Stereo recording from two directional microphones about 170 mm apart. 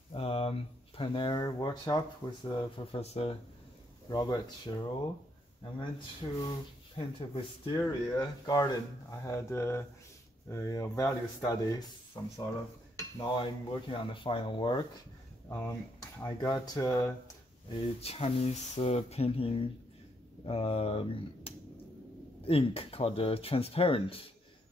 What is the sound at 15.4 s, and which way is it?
Speech, 15° left (ahead or behind).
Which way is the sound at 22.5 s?
30° left (ahead or behind).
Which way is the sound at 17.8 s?
35° left (ahead or behind).